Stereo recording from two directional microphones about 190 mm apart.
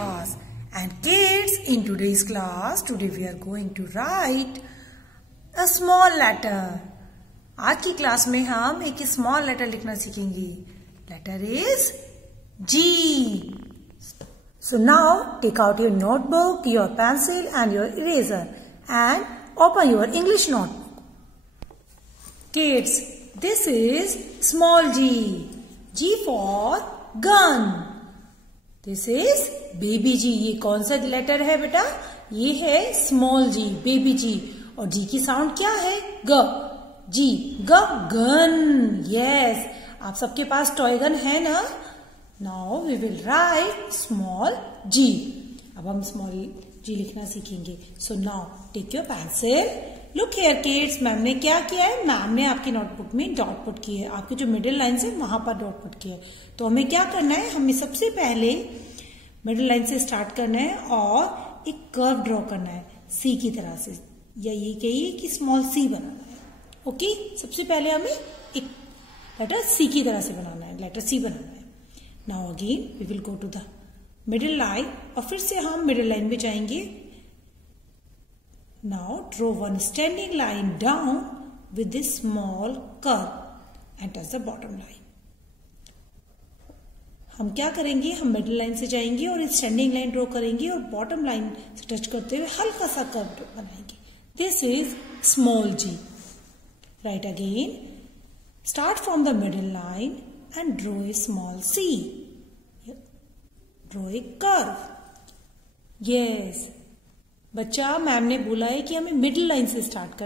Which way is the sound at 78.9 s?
35° left (ahead or behind).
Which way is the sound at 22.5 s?
15° left (ahead or behind).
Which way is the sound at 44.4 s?
25° left (ahead or behind).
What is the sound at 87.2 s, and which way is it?
A woman's voice, 35° left (ahead or behind).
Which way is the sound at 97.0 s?
30° left (ahead or behind).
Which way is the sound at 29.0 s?
20° left (ahead or behind).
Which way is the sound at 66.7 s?
30° left (ahead or behind).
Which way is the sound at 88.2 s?
35° left (ahead or behind).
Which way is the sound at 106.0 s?
25° left (ahead or behind).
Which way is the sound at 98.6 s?
35° left (ahead or behind).